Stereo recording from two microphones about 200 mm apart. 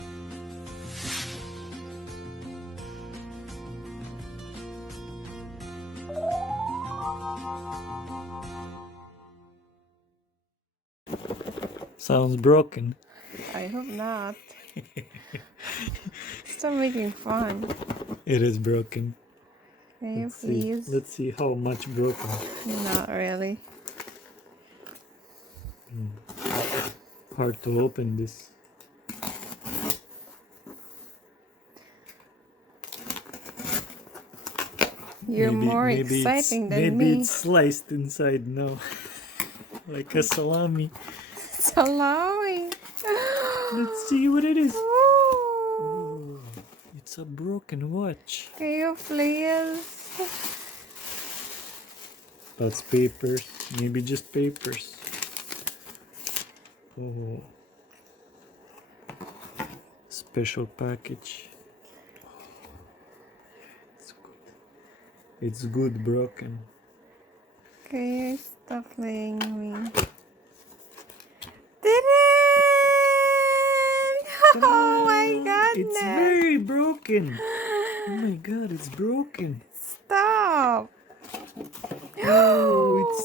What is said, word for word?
Sounds broken. I hope not. Stop making fun. It is broken. Can you Let's please? See. Let's see how much broken. Not really. Mm. Hard to open this. You're maybe, more maybe exciting than maybe me. Maybe it's sliced inside now. Like a salami. Salami. Let's see what it is. Oh, it's a broken watch. Can you please? That's papers. Maybe just papers. Oh. Special package. It's good. It's good broken. Can you stop playing me? Oh my god! It's very broken. Oh my god, it's broken. Stop. Oh, it's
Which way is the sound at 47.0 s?
55° left (ahead or behind).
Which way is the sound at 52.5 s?
45° left (ahead or behind).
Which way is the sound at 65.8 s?
50° left (ahead or behind).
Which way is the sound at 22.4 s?
20° right (ahead or behind).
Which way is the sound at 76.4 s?
55° left (ahead or behind).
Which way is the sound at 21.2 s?
35° left (ahead or behind).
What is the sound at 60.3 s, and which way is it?
Speech, 40° left (ahead or behind).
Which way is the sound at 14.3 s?
50° left (ahead or behind).